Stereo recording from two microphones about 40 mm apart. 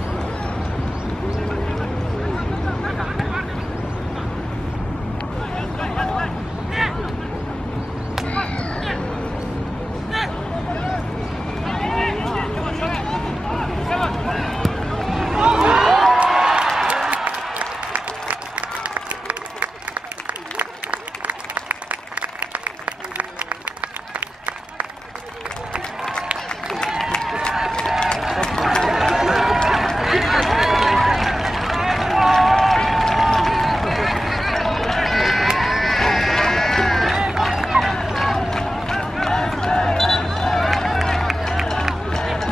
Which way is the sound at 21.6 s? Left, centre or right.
Right.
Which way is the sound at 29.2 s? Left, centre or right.
Centre.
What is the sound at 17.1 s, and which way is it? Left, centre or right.
Applause, right.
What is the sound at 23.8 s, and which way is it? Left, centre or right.
Applause, right.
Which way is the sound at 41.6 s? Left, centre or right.
Centre.